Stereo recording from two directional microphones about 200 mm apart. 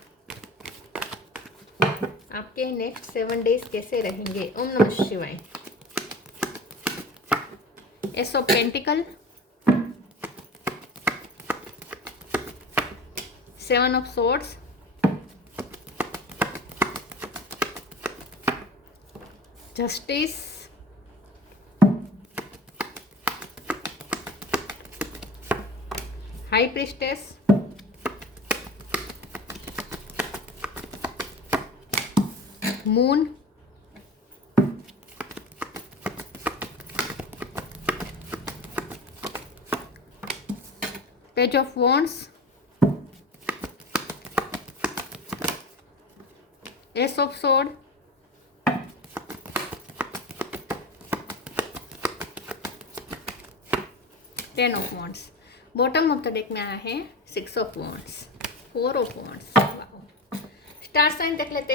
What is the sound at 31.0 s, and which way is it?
Chopping, 15° right (ahead or behind).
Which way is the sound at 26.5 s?
55° left (ahead or behind).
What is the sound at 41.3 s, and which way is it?
A woman's voice, 55° left (ahead or behind).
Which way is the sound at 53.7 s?
10° right (ahead or behind).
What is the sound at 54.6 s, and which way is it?
A woman's voice, 55° left (ahead or behind).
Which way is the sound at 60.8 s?
50° left (ahead or behind).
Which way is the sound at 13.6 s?
55° left (ahead or behind).